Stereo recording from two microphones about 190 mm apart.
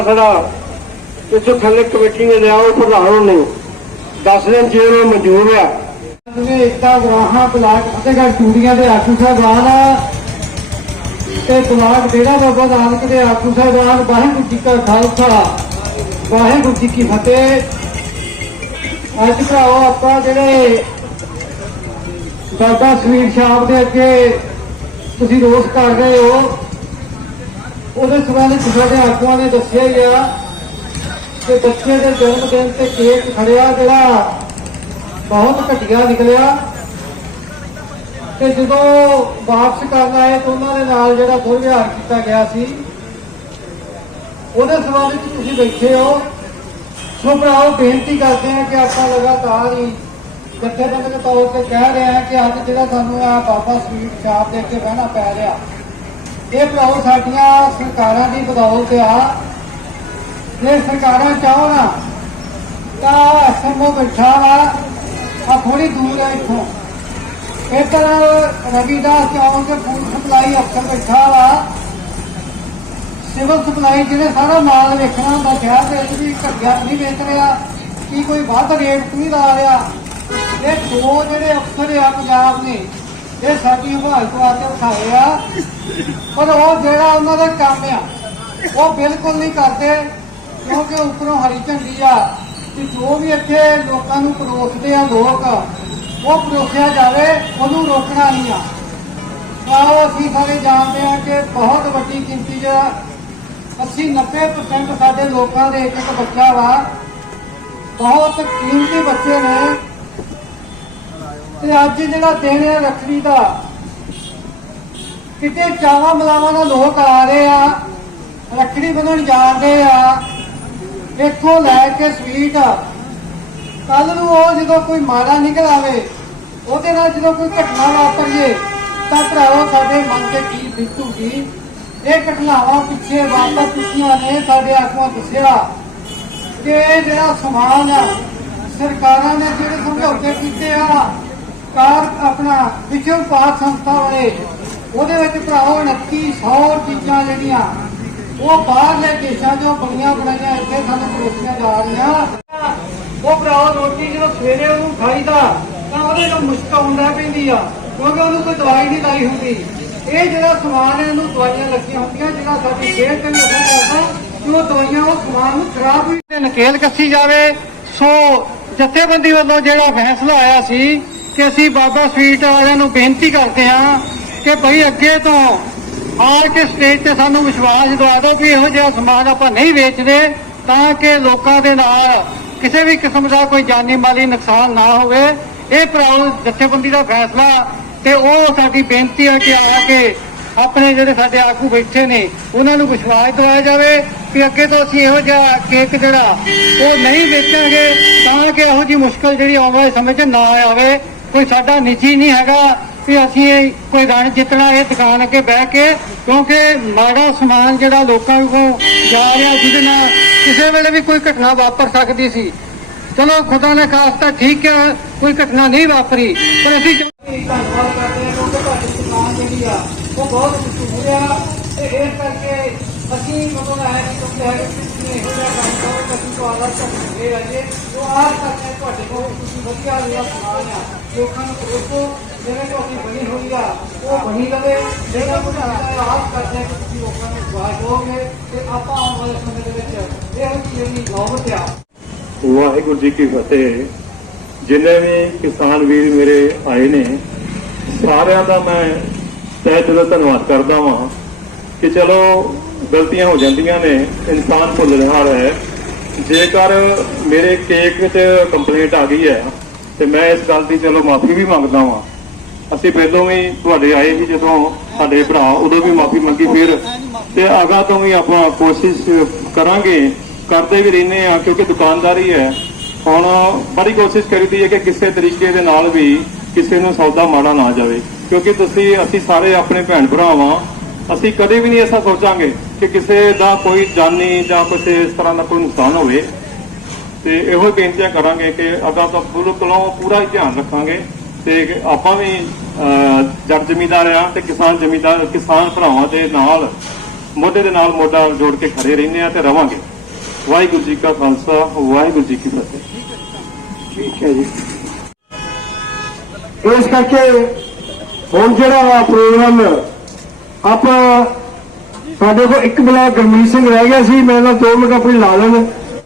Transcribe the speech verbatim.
साडा इत्थों थल्ले कमेटी ने लिया प्रधान ने दस दिन जे मंजूर है एकता गवाहां ब्लाक फतेहगढ़ चूड़ियां के आगू साहबान ब्लाक डेरा बाबा नानक के आगू साहबान वाहिगुरू जी का खालसा वाहिगुरू जी की फतेह। अज भराओ आपां जिहड़े बाबा समीर छाप के अगे तुसीं रोस कर रहे हो उहदे संबंध साडे आगूआं ने दस्सिया ही आ कि बच्चे के जन्मदिन से केक खड़िया जिहड़ा बहुत घटिया निकलिया ते जदों वापस करना आए तो उन्होंने नाल जिहड़ा दुर्व्यवहार किया गया सी उहदे संबंध च तुसीं बैठे हो। सो भराओ बेनती करते हैं कि आप लगातार ही जथेबंद तौर पर कह रहे हैं कि अज जिहड़ा सानूं बाबा समीर छाप दे के बहना पै रहा ये भराओ साडियां सरकारां दी बदौलत आ। जे सरकारां चाहन तां एस एम ओ बैठा वा आ थोड़ी दूर है इत्थों इधर रविदास चौक के फूड सप्लाई अफसर बैठा वा सिविल सप्लाई जिन्हें सारा माल वेखना होंदा शहर के भी घटिया नहीं बेच रहा कि कोई वध रेट नहीं ला रहा। ये दो जिहड़े अफसर आ पंजाब ने ये साडी हिफाजत वास्ते उठाए आ पर वो जिहड़ा उन्हां दा काम आ वो बिल्कुल नहीं करते क्योंकि उपरों हरी झंडी आ कि जो भी इत्थे लोकां नूं परोसदे आ लोग वो परोसिया जाए उन्होंने रोकना नहीं आ। असीं सारे जानते हैं कि बहुत वड्डी गिनती च अस्सी नब्बे परसेंट साडे लोकां दे एक एक बच्चा वा बहुत कीमती बच्चे ने ते अज जिहड़ा दिन है रखड़ी दा किते चावां मलावां नाल लोग आ रहे आ रखड़ी बन्नण जा रहे आ इत्थों लैके स्वीट कल नूं जो कोई माड़ा निकल आवे उहदे नाल जो कोई घटना वापरीए तां भराओ साडे मन ते की बीतूगी। ये घटनावां पिछे वापस चुकीआं ने साडे आगूआं दस्सिआ कि जिहड़ा समान आ सरकारां ने जिहड़े समझौते कीते आ कार अपना विश्व पाक संस्था वाले उहदे विच भराओ उनती सौ चीज़ां जिहड़ियां वो बाहरले देशों जो बनिया बनाइया इतने सानू परोसिया जा रही वो भराओ रोटी जो सवेरे उन्होंने खाई था तो मुश्क आउंदा पैंदी आ क्योंकि उन्होंने कोई दवाई नहीं लाई होंगी। ਇਹ ਜਿਹੜਾ ਸਮਾਨ ਇਹਨੂੰ ਦਵਾਈਆਂ ਲੱਗੀਆਂ ਹੁੰਦੀਆਂ, ਜਿਹੜਾ ਸਾਡੀ ਸਿਹਤ ਤੇ ਅਸਰ ਕਰਦਾ ਕਿ ਉਹ ਦਵਾਈਆਂ ਉਹ ਸਮਾਨ ਨੂੰ ਖਰਾਬ ਵੀ ਤੇ ਨਕੇਲ ਕੱਸੀ ਜਾਵੇ। ਸੋ ਜਥੇਬੰਦੀ ਵੱਲੋਂ ਜਿਹੜਾ ਫੈਸਲਾ ਆਇਆ ਸੀ ਕਿ ਅਸੀਂ ਬਾਬਾ ਸਵੀਟ ਵਾਲਿਆਂ ਨੂੰ ਬੇਨਤੀ ਕਰਦੇ ਹਾਂ ਕਿ ਭਈ ਅੱਗੇ ਤੋਂ ਆ ਕੇ ਸਟੇਜ ਤੇ ਸਾਨੂੰ ਵਿਸ਼ਵਾਸ ਦਿਵਾ ਦਿਓ ਵੀ ਇਹੋ ਜਿਹਾ ਸਮਾਨ ਆਪਾਂ ਨਹੀਂ ਵੇਚਦੇ, ਤਾਂ ਕਿ ਲੋਕਾਂ ਦੇ ਨਾਲ ਕਿਸੇ ਵੀ ਕਿਸਮ ਦਾ ਕੋਈ ਜਾਨੀ ਮਾਲੀ ਨੁਕਸਾਨ ਨਾ ਹੋਵੇ। ਇਹ ਪ੍ਰਾਊਡ ਜਥੇਬੰਦੀ ਦਾ ਫੈਸਲਾ ਤੇ ਉਹ ਸਾਡੀ ਬੇਨਤੀ ਹੈ ਕਿ ਆ ਕੇ ਆਪਣੇ ਜਿਹੜੇ ਸਾਡੇ ਆਗੂ ਬੈਠੇ ਨੇ ਉਹਨਾਂ ਨੂੰ ਵਿਸ਼ਵਾਸ ਦਿਵਾਇਆ ਜਾਵੇ ਕਿ ਅੱਗੇ ਤੋਂ ਅਸੀਂ ਇਹੋ ਜਿਹਾ ਕੇਕ ਜਿਹੜਾ ਉਹ ਨਹੀਂ ਵੇਚਾਂਗੇ, ਤਾਂ ਕਿ ਇਹੋ ਜਿਹੀ ਮੁਸ਼ਕਲ ਜਿਹੜੀ ਆਉਣ ਵਾਲੇ ਸਮੇਂ 'ਚ ਨਾ ਆਵੇ। ਕੋਈ ਸਾਡਾ ਨਿੱਜੀ ਨਹੀਂ ਹੈਗਾ ਕਿ ਅਸੀਂ ਕੋਈ ਰਣ ਜਿੱਤਣਾ ਇਹ ਦੁਕਾਨ ਅੱਗੇ ਬਹਿ ਕੇ, ਕਿਉਂਕਿ ਮਾੜਾ ਸਮਾਨ ਜਿਹੜਾ ਲੋਕਾਂ ਕੋਲ ਜਾ ਰਿਹਾ ਜਿਹਦੇ ਨਾਲ ਕਿਸੇ ਵੇਲੇ ਵੀ ਕੋਈ ਘਟਨਾ ਵਾਪਰ ਸਕਦੀ ਸੀ। ਚਲੋ ਖੁਦਾ ਨੇ ਖਾਸਤਾ ਠੀਕ ਹੈ ਕੋਈ ਘਟਨਾ ਨਹੀਂ ਵਾਪਰੀ, ਪਰ ਅਸੀਂ ਧੰਨਵਾਦ ਕਰਦੇ ਹਾਂ ਕਿਉਂਕਿ ਤੁਹਾਡੀ ਦੁਕਾਨ ਜਿਹੜੀ ਆ ਉਹ ਬਹੁਤ ਮਸ਼ਹੂਰ ਆ ਤੇ ਇਸ ਕਰਕੇ ਅਸੀਂ ਮਤਲਬ ਹੈ ਕਿ ਕਿਉਂਕਿ ਹੈ ਕਿ ਇਹੋ ਜਿਹਾ ਕੰਮ ਕਰੋ ਕਿ ਅਸੀਂ ਤੁਹਾਡਾ ਝਟਕੇ ਆਈਏ ਜੋ ਆਸ ਕਰਦੇ ਤੁਹਾਡੇ ਕੋਲ ਤੁਸੀਂ ਵਧੀਆ ਜਿਹੜਾ ਸਮਾਨ ਆ ਲੋਕਾਂ ਨੂੰ ਰੋਕੋ, ਜਿਵੇਂ ਤੁਹਾਡੀ ਬਣੀ ਹੋਈ ਆ ਉਹ ਬਣੀ ਲਵੇ। ਜਿਹੜਾ ਕੁਝ ਆਸ ਕਰਦੇ ਕਿ ਤੁਸੀਂ ਲੋਕਾਂ ਨੂੰ ਵਿਸ਼ਵਾਸ ਦਿਓਗੇ ਤੇ ਆਪਾਂ ਆਉਣ ਵਾਲੇ ਸਮੇਂ ਦੇ ਵਿੱਚ ਇਹੋ ਜਿਹੀ ਜਿਹੜੀ ਨੌਬਤ ਆ। ਵਾਹਿਗੁਰੂ ਜੀ ਕੀ ਫਤਿਹ। ਜਿੰਨੇ ਵੀ ਕਿਸਾਨ ਵੀਰ ਮੇਰੇ ਆਏ ਨੇ ਸਾਰਿਆਂ ਦਾ ਮੈਂ ਤਹਿ ਦਿਲੋਂ ਧੰਨਵਾਦ ਕਰਦਾ ਵਾਂ ਕਿ ਚਲੋ ਗਲਤੀਆਂ ਹੋ ਜਾਂਦੀਆਂ ਨੇ, ਇਨਸਾਨ ਭੁੱਲ ਰਿਹਾ ਹੈ। ਜੇਕਰ ਮੇਰੇ ਕੇਕ 'ਚ ਕੰਪਲੇਂਟ ਆ ਗਈ ਹੈ ਤੇ ਮੈਂ ਇਸ ਗੱਲ ਦੀ ਚਲੋ ਮਾਫੀ ਵੀ ਮੰਗਦਾ ਵਾਂ। ਅਸੀਂ ਪਹਿਲੋਂ ਵੀ ਤੁਹਾਡੇ ਆਏ ਸੀ ਜਦੋਂ ਸਾਡੇ ਭਰਾ, ਉਦੋਂ ਵੀ ਮਾਫੀ ਮੰਗੀ ਫਿਰ, ਤੇ ਅਗਾਂਹ ਤੋਂ ਵੀ ਆਪਾਂ ਕੋਸ਼ਿਸ਼ ਕਰਾਂਗੇ, ਕਰਦੇ ਵੀ ਰਹਿੰਦੇ ਹਾਂ ਕਿਉਂਕਿ ਦੁਕਾਨਦਾਰੀ ਹੈ। ਹੁਣ ਬੜੀ ਕੋਸ਼ਿਸ਼ ਕਰੀਦੀ ਹੈ ਕਿ ਕਿਸੇ ਤਰੀਕੇ ਦੇ ਨਾਲ ਵੀ ਕਿਸੇ ਨੂੰ ਸੌਦਾ ਮਾੜਾ ਨਾ ਜਾਵੇ, ਕਿਉਂਕਿ ਤੁਸੀਂ ਅਸੀਂ ਸਾਰੇ ਆਪਣੇ ਭੈਣ ਭਰਾ ਵਾਂ। ਅਸੀਂ ਕਦੇ ਵੀ ਨਹੀਂ ਐਸਾ ਸੋਚਾਂਗੇ ਕਿ ਕਿਸੇ ਦਾ ਕੋਈ ਜਾਨੀ ਜਾਂ ਕਿਸੇ ਇਸ ਤਰ੍ਹਾਂ ਦਾ ਕੋਈ ਨੁਕਸਾਨ ਹੋਵੇ, ਤੇ ਇਹੋ ਬੇਨਤੀਆਂ ਕਰਾਂਗੇ ਕਿ ਅਗਾਂਹ ਤੋਂ ਬਿਲਕੁਲੋਂ ਪੂਰਾ ਹੀ ਧਿਆਨ ਰੱਖਾਂਗੇ। ਤੇ ਆਪਾਂ ਵੀ ਜੱਟ ਜ਼ਮੀਂਦਾਰ ਆ ਤੇ ਕਿਸਾਨ ਜ਼ਮੀਂਦਾਰ ਕਿਸਾਨ ਭਰਾਵਾਂ ਦੇ ਨਾਲ ਮੋਢੇ ਦੇ ਨਾਲ ਮੋਢਾ ਜੋੜ ਕੇ ਖੜੇ ਰਹਿੰਦੇ ਆ ਤੇ ਰਵਾਂਗੇ। ਵਾਹਿਗੁਰੂ ਜੀ ਕਾ ਖਾਲਸਾ, ਵਾਹਿਗੁਰੂ ਜੀ ਕੀ ਫਤਿਹ। ਠੀਕ ਹੈ ਜੀ। ਇਸ ਕਰਕੇ ਹੁਣ ਜਿਹੜਾ ਪ੍ਰੋਗਰਾਮ ਆਪਾਂ ਸਾਡੇ ਕੋਲ ਇੱਕ ਬਲਾਕ ਗੁਰਮੀਤ ਸਿੰਘ ਰਹਿ ਗਿਆ ਸੀ, ਮੈਂ ਨਾਲ ਦੋ ਮਿੰਟ ਆਪਣੀ ਲਾ ਲੈਣ।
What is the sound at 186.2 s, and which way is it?
A man's voice, 45° right (ahead or behind).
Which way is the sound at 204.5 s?
45° right (ahead or behind).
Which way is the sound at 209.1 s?
40° right (ahead or behind).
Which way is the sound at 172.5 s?
40° right (ahead or behind).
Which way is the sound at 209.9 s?
55° right (ahead or behind).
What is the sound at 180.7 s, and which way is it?
A man's voice, 50° right (ahead or behind).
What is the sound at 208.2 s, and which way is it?
A man's voice, 55° right (ahead or behind).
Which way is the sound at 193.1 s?
55° right (ahead or behind).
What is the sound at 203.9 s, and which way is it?
A woman's voice, 60° right (ahead or behind).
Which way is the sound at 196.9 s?
65° right (ahead or behind).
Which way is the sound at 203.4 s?
75° right (ahead or behind).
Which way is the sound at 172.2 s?
55° right (ahead or behind).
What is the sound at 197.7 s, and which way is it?
A man's voice, 40° right (ahead or behind).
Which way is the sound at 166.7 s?
40° right (ahead or behind).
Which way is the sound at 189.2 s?
55° right (ahead or behind).